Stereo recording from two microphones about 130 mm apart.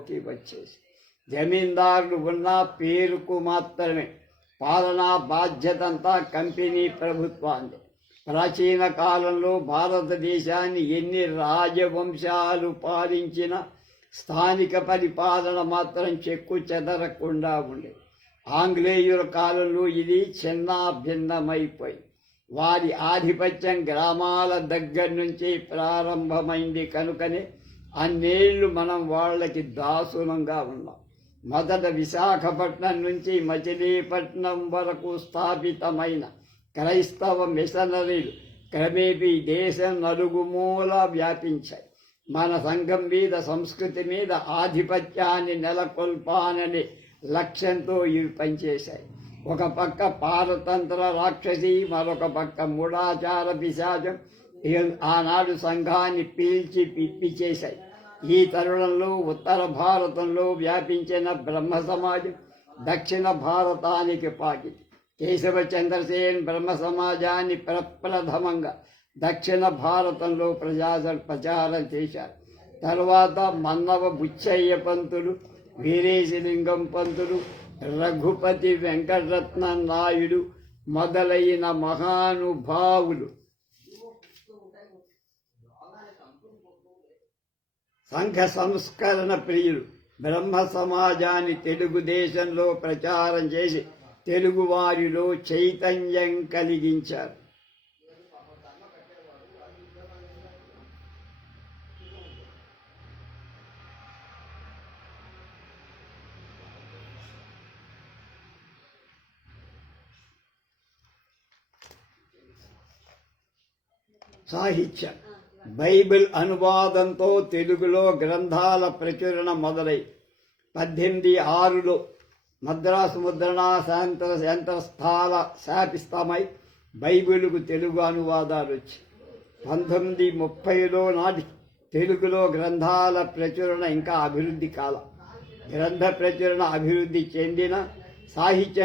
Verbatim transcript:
बच्चे జమీందారులు ఉన్న పేరుకు మాత్రమే పాలనా బాధ్యత అంతా కంపెనీ ప్రభుత్వాన్ని. ప్రాచీన కాలంలో భారతదేశాన్ని ఎన్ని రాజవంశాలు పాలించిన స్థానిక పరిపాలన మాత్రం చెక్కు చెదరకుండా ఉండేది. ఆంగ్లేయుల కాలంలో ఇది చిన్న భిన్నమైపోయి వారి ఆధిపత్యం గ్రామాల దగ్గర నుంచి ప్రారంభమైంది. కనుకనే అన్నేళ్ళు మనం వాళ్ళకి దాసులంగా ఉన్నాం. మొదట విశాఖపట్నం నుంచి మచిలీపట్నం వరకు స్థాపితమైన క్రైస్తవ మిషనరీలు క్రమేపీ దేశం నలుగుమూల వ్యాపించాయి. మన సంఘం మీద, సంస్కృతి మీద ఆధిపత్యాన్ని నెలకొల్పాననే లక్ష్యంతో ఇవి పనిచేశాయి. ఒక పక్క పారతంత్ర రాక్షసి, మరొక పక్క మూఢాచార పిశాచం ఆనాడు సంఘాన్ని పీల్చి పిప్పి చేశాయి. ఈ తరుణంలో ఉత్తర భారతంలో వ్యాపించిన బ్రహ్మ సమాజం దక్షిణ భారతానికి పాకింది. కేశవ చంద్రసేన్ బ్రహ్మ సమాజాన్ని ప్రప్రథమంగా దక్షిణ భారతంలో ప్రజా ప్రచారం చేశారు. తర్వాత మన్నవ బుచ్చయ్య పంతులు, వీరేశలింగం పంతులు, రఘుపతి వెంకటరత్న నాయుడు మొదలైన మహానుభావులు సంఘ సంస్కరణ ప్రియులు బ్రహ్మ సమాజాన్ని తెలుగుదేశంలో ప్రచారం చేసి తెలుగువారిలో చైతన్యం కలిగించారు. సాహిత్యం బైబిల్ అనువాదంతో తెలుగులో గ్రంథాల ప్రచురణ మొదలై పద్దెనిమిది ఆరులో మద్రాసు ముద్రణా యంత్ర యంత్రస్థాల శాపిస్తమై బైబిలుకు తెలుగు అనువాదాలు వచ్చి పంతొమ్మిది ముప్పైలో నాటి తెలుగులో గ్రంథాల ప్రచురణ ఇంకా అభివృద్ధి కాల. గ్రంథ ప్రచురణ అభివృద్ధి చెందిన సాహిత్య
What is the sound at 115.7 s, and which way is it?
A man's voice, 30° left (ahead or behind).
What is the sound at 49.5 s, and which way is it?
A man's voice, 25° left (ahead or behind).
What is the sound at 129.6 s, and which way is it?
Speech, 30° left (ahead or behind).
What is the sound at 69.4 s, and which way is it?
A man's voice, 30° left (ahead or behind).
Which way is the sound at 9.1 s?
15° left (ahead or behind).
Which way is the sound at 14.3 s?
35° left (ahead or behind).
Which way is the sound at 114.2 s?
30° left (ahead or behind).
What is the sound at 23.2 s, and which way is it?
A man's voice, 35° left (ahead or behind).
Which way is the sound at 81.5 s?
30° left (ahead or behind).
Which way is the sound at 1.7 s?
20° left (ahead or behind).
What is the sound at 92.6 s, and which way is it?
Speech, 30° left (ahead or behind).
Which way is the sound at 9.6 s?
30° left (ahead or behind).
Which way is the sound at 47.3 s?
30° left (ahead or behind).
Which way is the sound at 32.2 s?
35° left (ahead or behind).